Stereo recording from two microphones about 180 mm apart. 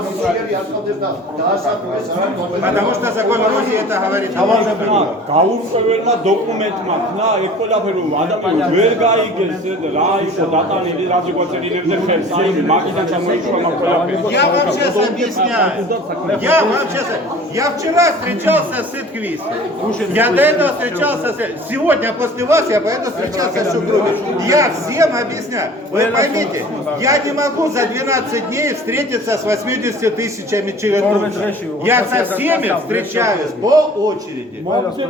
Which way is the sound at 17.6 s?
15° right (ahead or behind).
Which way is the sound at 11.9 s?
40° right (ahead or behind).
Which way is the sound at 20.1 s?
10° right (ahead or behind).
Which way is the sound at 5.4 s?
35° right (ahead or behind).